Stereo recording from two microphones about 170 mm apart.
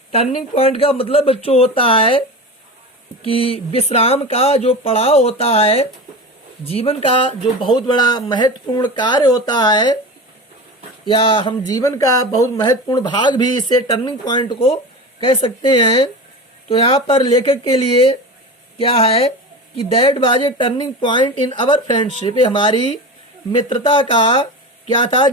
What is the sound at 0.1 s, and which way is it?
Speech, 35° left (ahead or behind).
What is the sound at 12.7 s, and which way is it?
Speech, 20° left (ahead or behind).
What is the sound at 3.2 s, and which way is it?
Speech, 35° left (ahead or behind).